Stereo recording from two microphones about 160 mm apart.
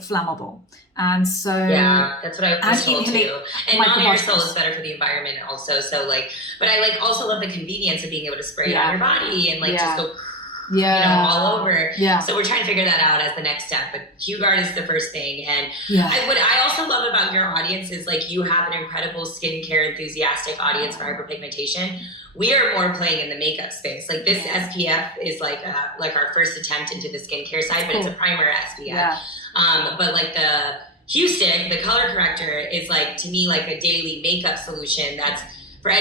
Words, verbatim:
flammable. And so yeah, that's what I was told too. And non-aerosol is better for the environment also. So like, but I like also love the convenience of being able to spray yeah. it on your body and like yeah. just go yeah. you know, all over. Yeah. So we're trying to figure that out as the next step. But HuGuard is the first thing. And yeah. I, what I also love about your audience is like you have an incredible skincare enthusiastic audience for hyperpigmentation. We are more playing in the makeup space. Like this S P F is like uh, like our first attempt into the skincare side, but cool. it's a primer S P F. Yeah. Um, but like the HuStick, the color corrector, is like to me like a daily makeup solution that's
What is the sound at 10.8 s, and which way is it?
Speech, 25° left (ahead or behind).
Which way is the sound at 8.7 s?
30° left (ahead or behind).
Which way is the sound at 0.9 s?
20° left (ahead or behind).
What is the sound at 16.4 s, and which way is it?
Speech, 30° left (ahead or behind).